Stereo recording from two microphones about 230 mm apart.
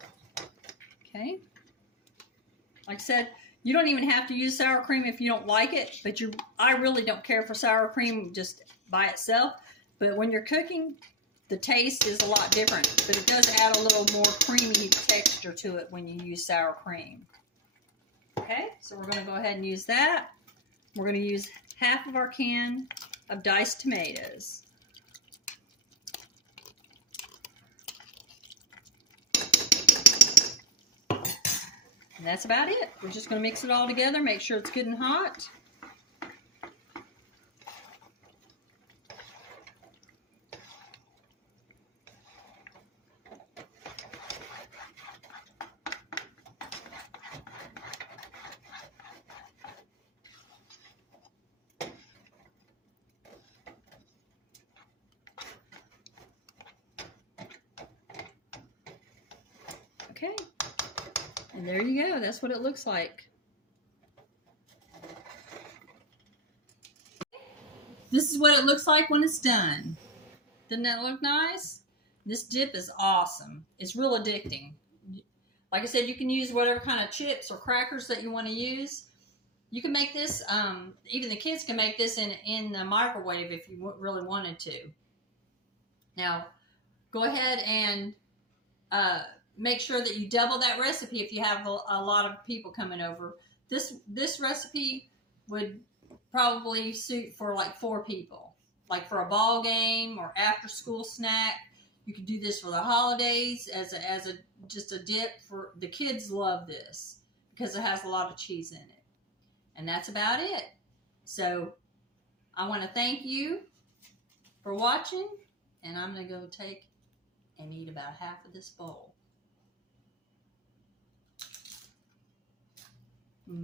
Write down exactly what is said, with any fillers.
Okay. Like I said, you don't even have to use sour cream if you don't like it, but you, I really don't care for sour cream just by itself. But when you're cooking, the taste is a lot different, but it does add a little more creamy texture to it when you use sour cream. Okay, so we're going to go ahead and use that. We're going to use half of our can of diced tomatoes. And that's about it. We're just going to mix it all together, make sure it's good and hot. Okay. And there you go. That's what it looks like. This is what it looks like when it's done. Doesn't that look nice? This dip is awesome. It's real addicting. Like I said, you can use whatever kind of chips or crackers that you want to use. You can make this, um, even the kids can make this in, in the microwave if you really wanted to. Now, go ahead and uh, make sure that you double that recipe if you have a, a lot of people coming over. This this recipe would probably suit for like four people. Like for a ball game or after school snack. You could do this for the holidays as a, as a just a dip. For the kids love this because it has a lot of cheese in it. And that's about it. So I want to thank you for watching, and I'm going to go take and eat about half of this bowl.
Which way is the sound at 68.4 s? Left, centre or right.
Left.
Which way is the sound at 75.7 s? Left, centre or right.
Left.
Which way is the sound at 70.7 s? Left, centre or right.
Left.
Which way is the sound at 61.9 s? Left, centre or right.
Left.